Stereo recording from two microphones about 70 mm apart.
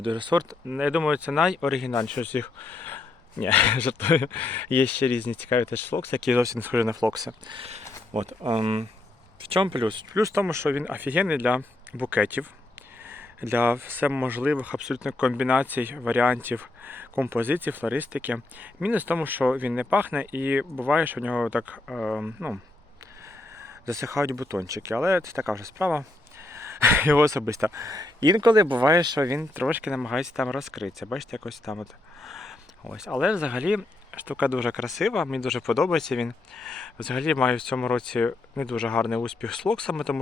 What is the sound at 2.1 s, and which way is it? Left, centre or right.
Speech, left.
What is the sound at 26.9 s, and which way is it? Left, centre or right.
Speech, right.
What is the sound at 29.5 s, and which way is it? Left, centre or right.
Speech, right.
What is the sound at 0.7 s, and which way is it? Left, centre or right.
Speech, centre.